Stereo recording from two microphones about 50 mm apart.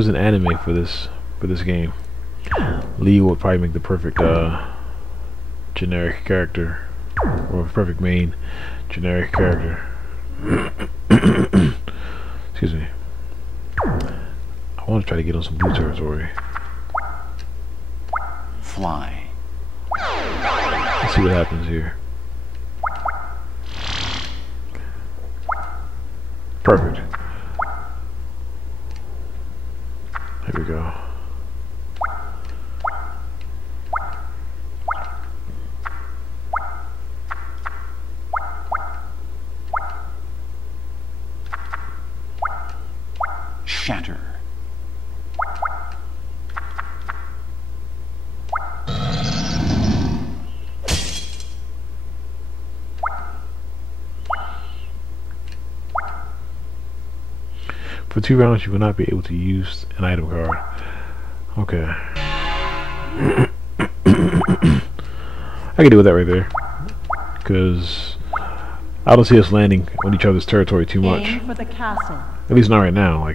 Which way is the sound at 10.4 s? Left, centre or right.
Centre.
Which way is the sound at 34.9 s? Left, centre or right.
Centre.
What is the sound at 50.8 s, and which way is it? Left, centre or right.
Shatter, centre.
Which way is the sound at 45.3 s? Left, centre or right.
Centre.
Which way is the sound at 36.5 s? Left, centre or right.
Centre.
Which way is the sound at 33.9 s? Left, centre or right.
Right.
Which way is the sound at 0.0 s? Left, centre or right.
Centre.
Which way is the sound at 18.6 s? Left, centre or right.
Centre.